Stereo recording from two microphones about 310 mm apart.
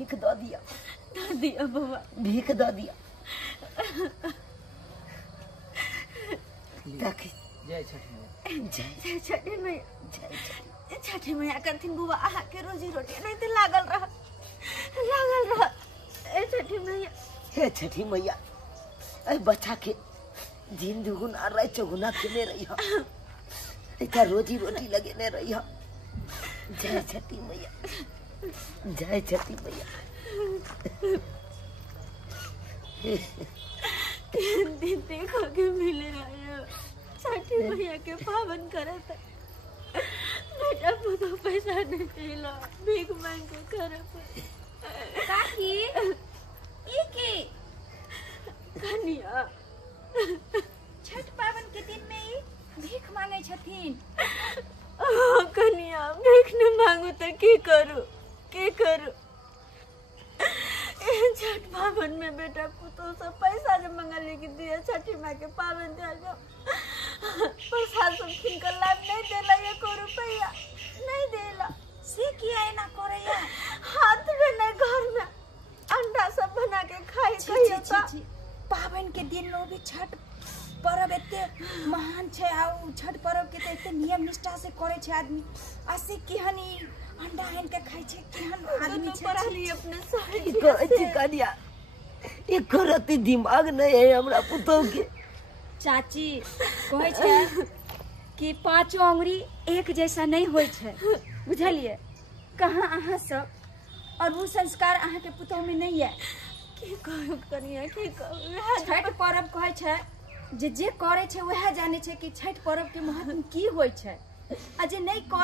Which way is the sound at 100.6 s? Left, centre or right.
Centre.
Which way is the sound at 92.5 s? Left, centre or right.
Centre.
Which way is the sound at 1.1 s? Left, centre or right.
Centre.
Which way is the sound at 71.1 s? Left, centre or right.
Centre.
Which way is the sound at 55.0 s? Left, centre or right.
Centre.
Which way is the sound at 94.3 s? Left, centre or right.
Centre.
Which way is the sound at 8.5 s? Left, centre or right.
Centre.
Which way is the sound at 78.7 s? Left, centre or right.
Centre.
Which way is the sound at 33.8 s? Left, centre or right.
Centre.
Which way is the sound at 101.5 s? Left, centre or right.
Centre.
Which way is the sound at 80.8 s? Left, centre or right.
Centre.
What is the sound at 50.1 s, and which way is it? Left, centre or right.
Whimper, centre.